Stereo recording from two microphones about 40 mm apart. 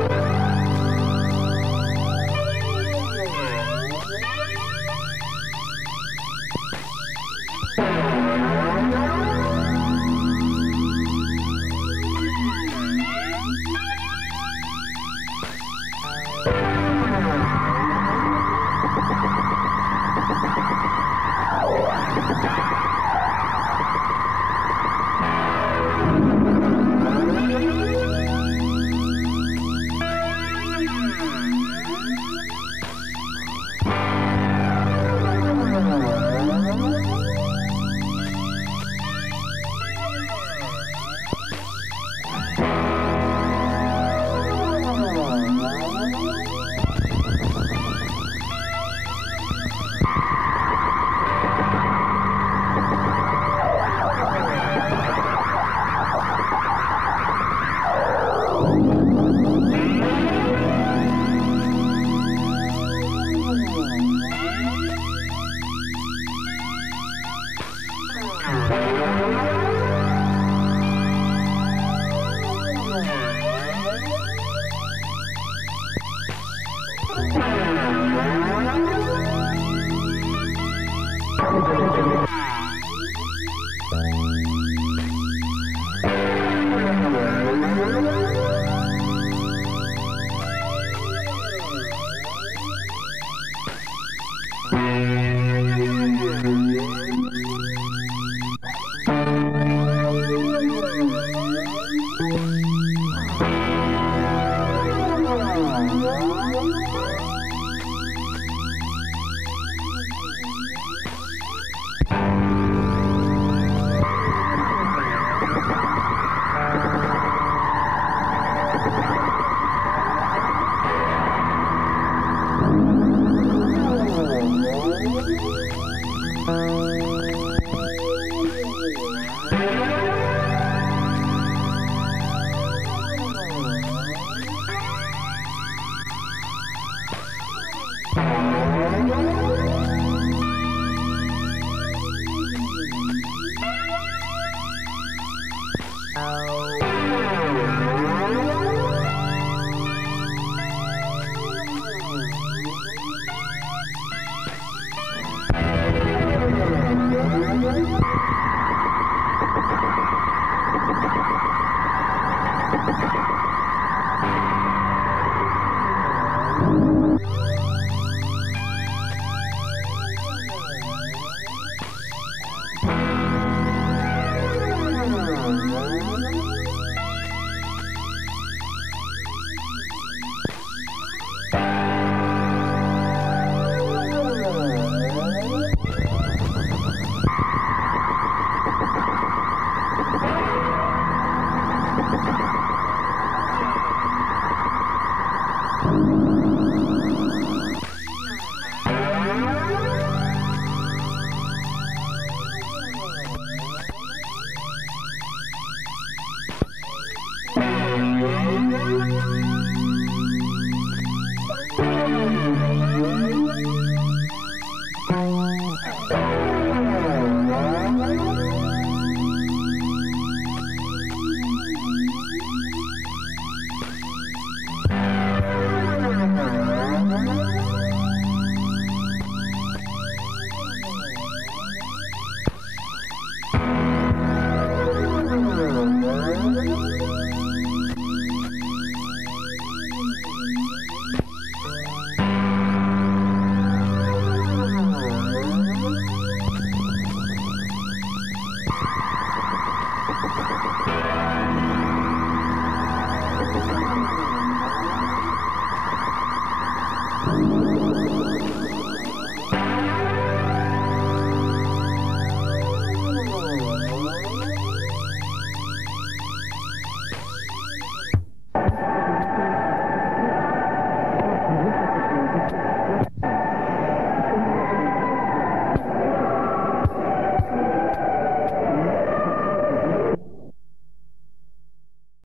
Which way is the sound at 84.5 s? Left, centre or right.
Left.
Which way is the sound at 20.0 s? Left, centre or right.
Left.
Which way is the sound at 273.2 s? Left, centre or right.
Left.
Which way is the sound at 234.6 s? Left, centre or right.
Left.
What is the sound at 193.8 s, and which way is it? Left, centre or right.
Emergency vehicle, left.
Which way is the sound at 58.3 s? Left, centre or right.
Left.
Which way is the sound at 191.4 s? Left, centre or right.
Left.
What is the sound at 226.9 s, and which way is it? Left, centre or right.
Car alarm, left.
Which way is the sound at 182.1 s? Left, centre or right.
Left.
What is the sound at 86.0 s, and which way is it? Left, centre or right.
Music, left.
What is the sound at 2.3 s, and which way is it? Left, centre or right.
Car alarm, left.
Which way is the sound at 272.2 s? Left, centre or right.
Left.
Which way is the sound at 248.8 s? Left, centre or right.
Left.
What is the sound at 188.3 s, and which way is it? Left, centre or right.
Car alarm, centre.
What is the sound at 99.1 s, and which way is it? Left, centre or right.
Music, centre.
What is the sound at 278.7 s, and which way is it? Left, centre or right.
Vehicle, centre.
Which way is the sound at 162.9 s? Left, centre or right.
Left.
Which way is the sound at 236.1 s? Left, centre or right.
Left.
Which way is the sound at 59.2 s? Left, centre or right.
Left.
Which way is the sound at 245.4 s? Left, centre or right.
Left.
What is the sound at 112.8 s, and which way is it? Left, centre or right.
Music, left.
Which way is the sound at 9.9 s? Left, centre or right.
Left.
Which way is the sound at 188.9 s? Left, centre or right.
Left.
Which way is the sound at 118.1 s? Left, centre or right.
Left.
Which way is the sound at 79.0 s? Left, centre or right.
Left.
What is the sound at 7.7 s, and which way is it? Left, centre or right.
Music, centre.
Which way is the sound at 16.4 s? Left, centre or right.
Left.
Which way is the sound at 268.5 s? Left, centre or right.
Left.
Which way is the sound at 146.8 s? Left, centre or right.
Left.